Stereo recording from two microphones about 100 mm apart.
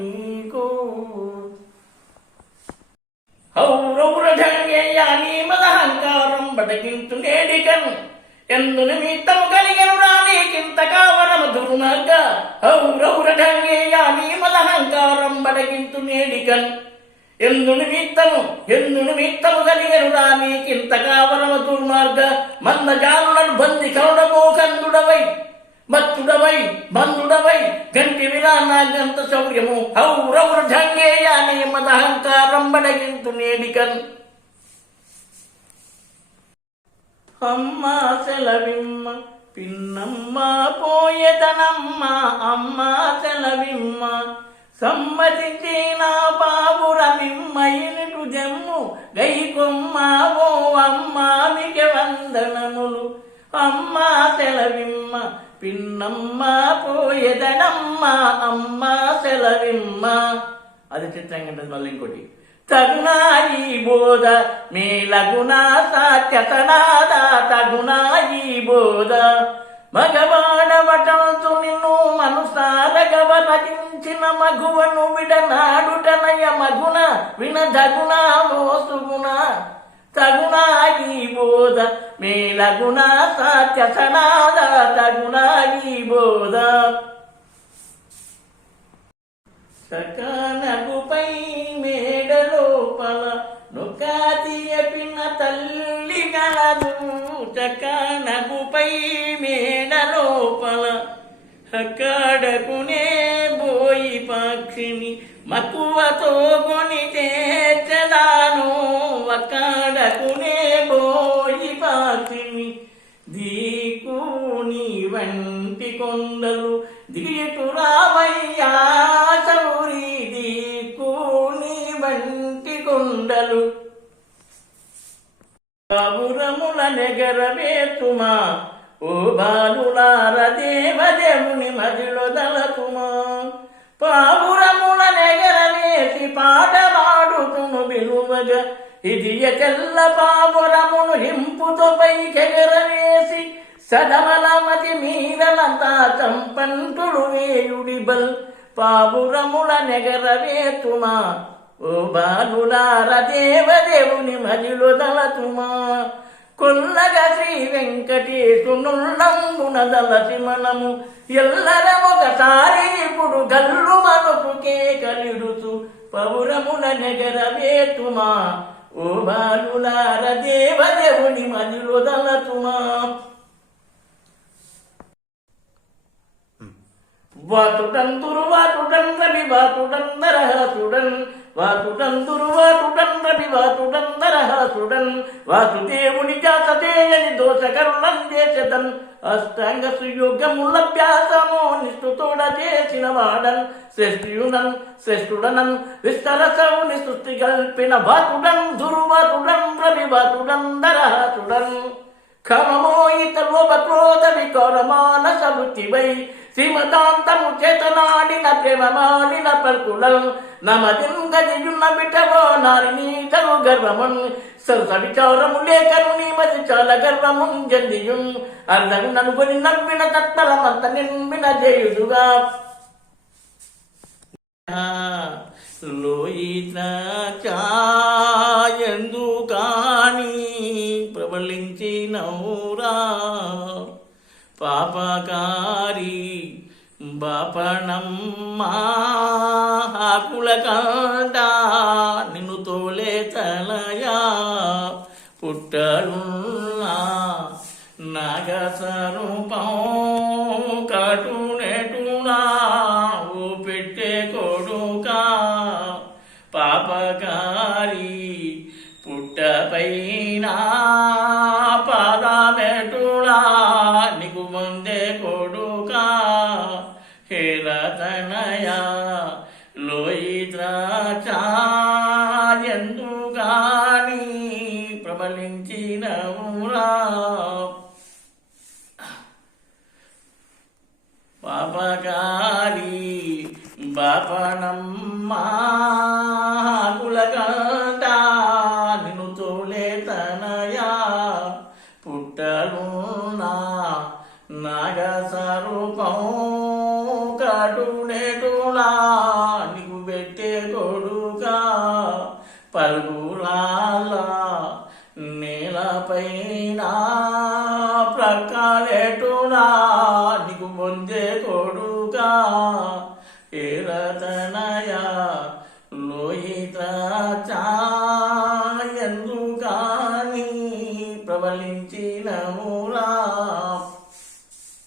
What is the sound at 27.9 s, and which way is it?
Mantra, 20° right (ahead or behind).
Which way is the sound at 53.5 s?
20° right (ahead or behind).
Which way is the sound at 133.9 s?
25° right (ahead or behind).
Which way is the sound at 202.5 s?
20° right (ahead or behind).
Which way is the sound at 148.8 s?
20° right (ahead or behind).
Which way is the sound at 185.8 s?
25° right (ahead or behind).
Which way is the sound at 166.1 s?
30° right (ahead or behind).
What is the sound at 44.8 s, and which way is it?
Mantra, 20° right (ahead or behind).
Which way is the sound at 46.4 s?
20° right (ahead or behind).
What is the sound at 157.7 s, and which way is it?
Singing, 20° right (ahead or behind).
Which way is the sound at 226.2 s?
5° right (ahead or behind).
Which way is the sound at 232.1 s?
10° right (ahead or behind).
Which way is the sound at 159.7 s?
20° right (ahead or behind).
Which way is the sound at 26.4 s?
20° right (ahead or behind).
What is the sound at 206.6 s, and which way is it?
Speech, 20° right (ahead or behind).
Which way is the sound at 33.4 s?
10° right (ahead or behind).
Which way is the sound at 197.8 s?
15° right (ahead or behind).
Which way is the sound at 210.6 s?
20° right (ahead or behind).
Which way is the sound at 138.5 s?
25° right (ahead or behind).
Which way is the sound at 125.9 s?
30° right (ahead or behind).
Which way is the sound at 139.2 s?
25° right (ahead or behind).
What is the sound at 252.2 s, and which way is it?
Music, 15° left (ahead or behind).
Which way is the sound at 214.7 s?
20° right (ahead or behind).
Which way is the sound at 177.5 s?
30° right (ahead or behind).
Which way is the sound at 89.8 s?
35° right (ahead or behind).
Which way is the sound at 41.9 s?
5° right (ahead or behind).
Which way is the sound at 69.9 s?
15° right (ahead or behind).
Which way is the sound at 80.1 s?
20° right (ahead or behind).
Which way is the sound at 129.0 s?
25° right (ahead or behind).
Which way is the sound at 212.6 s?
20° right (ahead or behind).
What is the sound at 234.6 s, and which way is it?
Mantra, 10° right (ahead or behind).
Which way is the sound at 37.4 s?
30° right (ahead or behind).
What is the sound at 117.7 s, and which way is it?
Music, 20° right (ahead or behind).